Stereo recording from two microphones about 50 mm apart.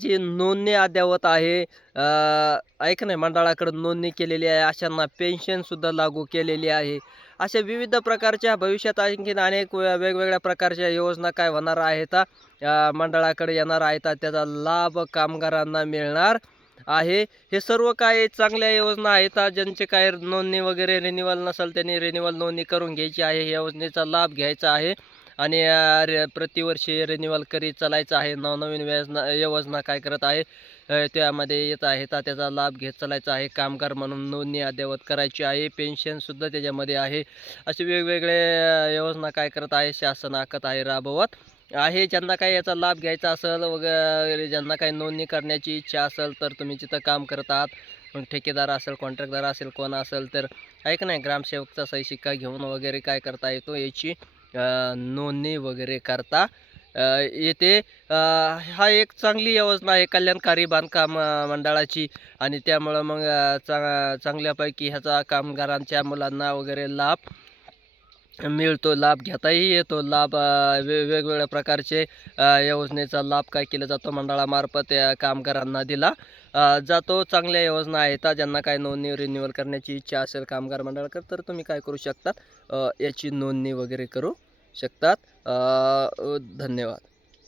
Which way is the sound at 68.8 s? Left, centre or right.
Left.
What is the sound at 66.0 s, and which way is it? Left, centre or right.
Speech, left.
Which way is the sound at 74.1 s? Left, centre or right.
Left.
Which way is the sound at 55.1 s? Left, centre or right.
Left.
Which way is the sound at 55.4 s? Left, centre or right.
Left.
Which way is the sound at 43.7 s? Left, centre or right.
Left.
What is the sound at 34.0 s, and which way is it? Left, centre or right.
Speech, centre.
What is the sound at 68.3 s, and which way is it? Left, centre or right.
Speech, left.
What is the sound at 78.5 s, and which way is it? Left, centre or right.
Speech, left.